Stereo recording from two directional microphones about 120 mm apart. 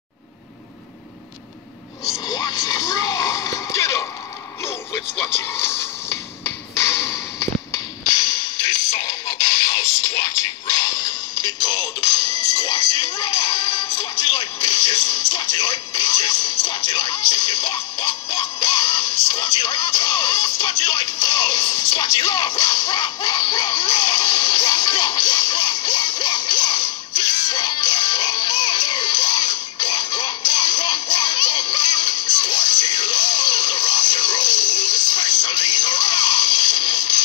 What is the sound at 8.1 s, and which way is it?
Music, 40° left (ahead or behind).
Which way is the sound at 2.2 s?
35° left (ahead or behind).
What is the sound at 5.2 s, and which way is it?
Music, 20° left (ahead or behind).